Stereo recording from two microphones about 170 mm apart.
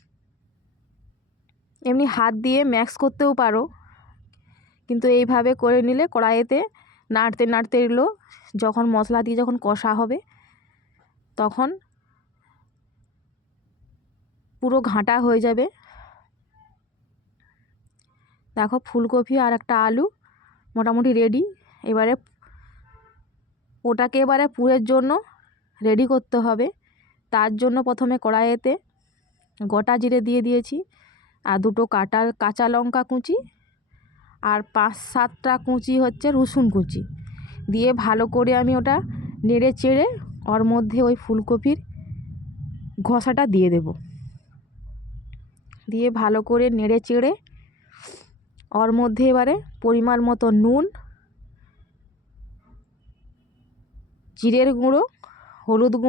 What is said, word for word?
এমনি হাত দিয়ে ম্যাক্স করতেও পারো, কিন্তু এইভাবে করে নিলে কড়াইতে নাড়তে নাড়তে এগুলো যখন মশলা দিয়ে যখন কষা হবে তখন পুরো ঘাঁটা হয়ে যাবে। দেখো ফুলকপি আর একটা আলু মোটামুটি রেডি। এবারে ওটাকে এবারে পুরের জন্য রেডি করতে হবে। তার জন্য প্রথমে কড়াইতে গোটা জিরে দিয়ে দিয়েছি, আর দুটো কাটা কাঁচা লঙ্কা কুচি আর পাঁচ সাতটা কুচি হচ্ছে রসুন কুচি দিয়ে ভালো করে আমি ওটা নেড়ে চেড়ে ওর মধ্যে ওই ফুলকপির ঘষাটা দিয়ে দেব। দিয়ে ভালো করে নেড়ে চেড়ে ওর মধ্যে এবারে পরিমাণ মতো নুন, জিরের গুঁড়ো, হলুদ গুঁড়ো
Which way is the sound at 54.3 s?
25° left (ahead or behind).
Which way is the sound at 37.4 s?
20° left (ahead or behind).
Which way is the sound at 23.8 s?
25° left (ahead or behind).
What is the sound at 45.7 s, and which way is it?
Speech, 20° left (ahead or behind).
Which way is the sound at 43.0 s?
25° left (ahead or behind).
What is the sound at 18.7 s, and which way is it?
Speech, 25° left (ahead or behind).